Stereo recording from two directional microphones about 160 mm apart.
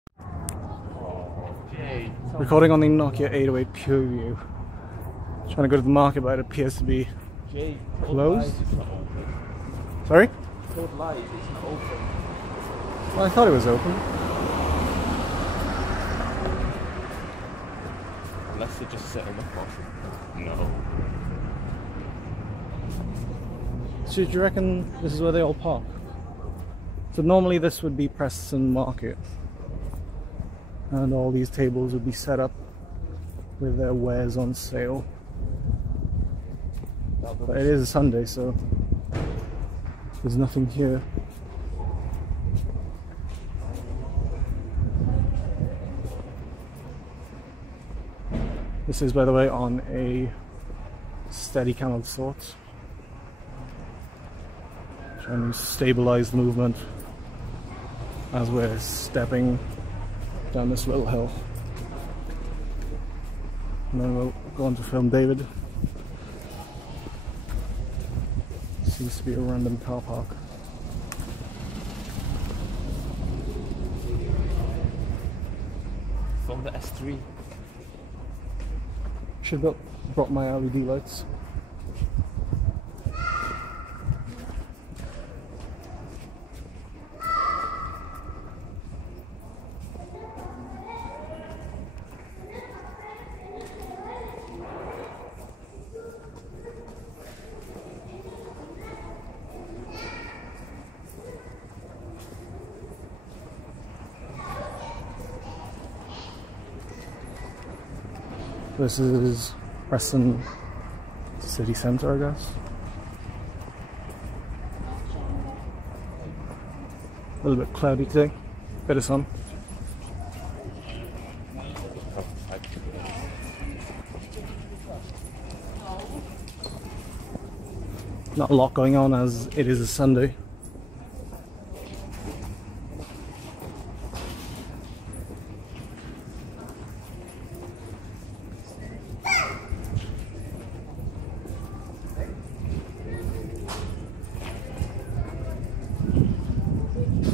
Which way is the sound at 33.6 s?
25° right (ahead or behind).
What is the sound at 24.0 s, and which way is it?
Speech, 25° right (ahead or behind).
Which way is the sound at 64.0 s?
15° left (ahead or behind).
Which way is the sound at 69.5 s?
Centre (ahead or behind).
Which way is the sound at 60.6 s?
35° right (ahead or behind).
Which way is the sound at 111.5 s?
15° right (ahead or behind).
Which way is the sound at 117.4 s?
10° right (ahead or behind).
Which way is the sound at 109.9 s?
15° right (ahead or behind).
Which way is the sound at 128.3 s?
Centre (ahead or behind).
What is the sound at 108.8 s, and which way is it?
Speech, 25° right (ahead or behind).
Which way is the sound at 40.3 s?
30° right (ahead or behind).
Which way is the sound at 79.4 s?
30° right (ahead or behind).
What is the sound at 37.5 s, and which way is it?
Speech, 20° right (ahead or behind).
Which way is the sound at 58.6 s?
20° right (ahead or behind).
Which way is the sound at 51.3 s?
5° right (ahead or behind).